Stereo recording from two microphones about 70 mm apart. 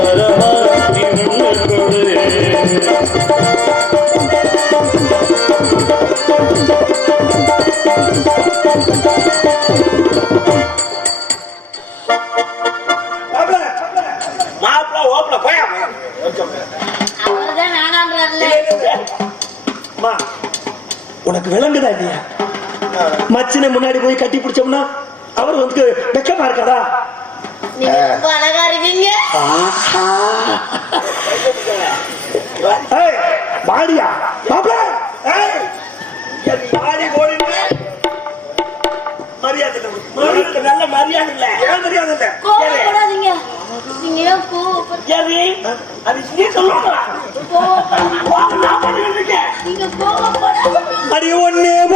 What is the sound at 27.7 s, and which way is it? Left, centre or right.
A child's voice, left.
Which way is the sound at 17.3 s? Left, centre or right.
Left.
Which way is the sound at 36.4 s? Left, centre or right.
Left.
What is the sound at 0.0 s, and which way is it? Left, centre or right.
Music, left.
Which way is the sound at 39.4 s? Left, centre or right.
Left.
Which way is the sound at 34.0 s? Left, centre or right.
Left.